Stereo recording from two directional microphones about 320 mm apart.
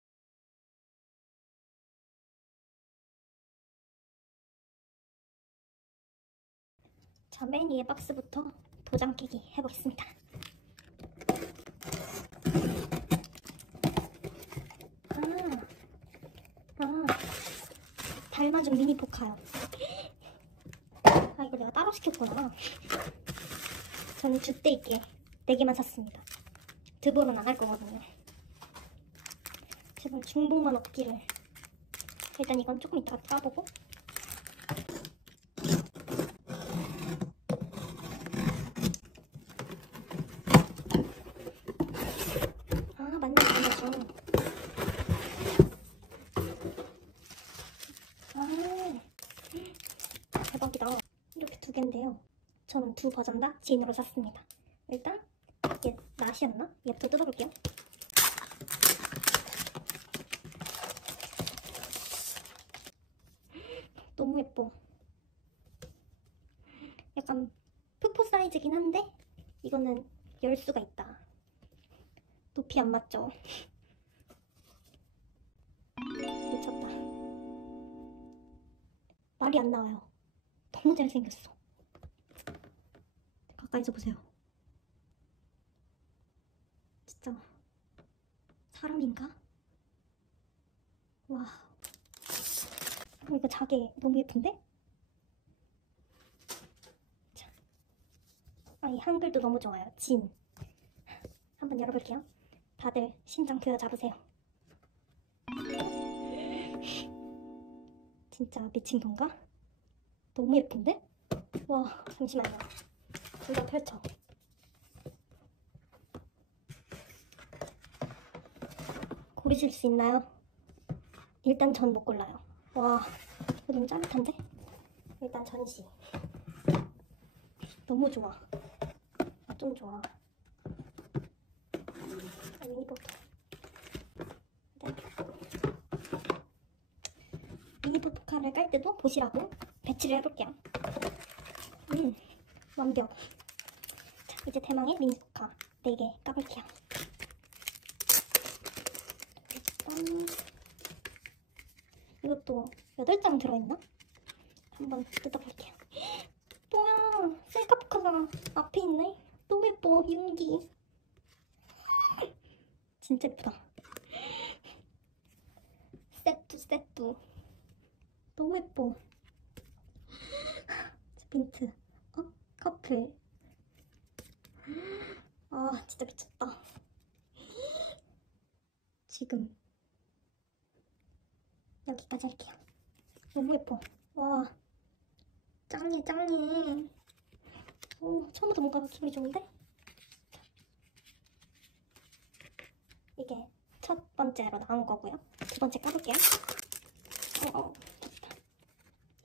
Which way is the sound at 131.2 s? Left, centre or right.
Centre.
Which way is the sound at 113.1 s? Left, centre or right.
Centre.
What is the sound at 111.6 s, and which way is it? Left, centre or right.
Speech, right.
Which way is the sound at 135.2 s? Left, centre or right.
Centre.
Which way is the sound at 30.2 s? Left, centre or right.
Right.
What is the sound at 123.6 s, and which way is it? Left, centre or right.
Speech, right.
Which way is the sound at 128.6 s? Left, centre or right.
Centre.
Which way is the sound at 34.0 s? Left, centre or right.
Centre.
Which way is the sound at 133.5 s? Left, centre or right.
Centre.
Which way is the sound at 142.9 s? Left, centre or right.
Centre.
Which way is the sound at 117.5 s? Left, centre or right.
Centre.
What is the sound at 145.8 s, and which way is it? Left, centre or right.
A woman's voice, centre.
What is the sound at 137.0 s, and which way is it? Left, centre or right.
Vehicle, centre.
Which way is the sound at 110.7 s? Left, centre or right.
Right.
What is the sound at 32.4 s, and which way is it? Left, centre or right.
Speech, centre.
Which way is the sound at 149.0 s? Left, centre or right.
Centre.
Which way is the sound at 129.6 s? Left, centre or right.
Centre.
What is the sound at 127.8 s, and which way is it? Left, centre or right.
A woman's voice, centre.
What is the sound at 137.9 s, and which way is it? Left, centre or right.
Speech, centre.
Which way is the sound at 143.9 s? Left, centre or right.
Centre.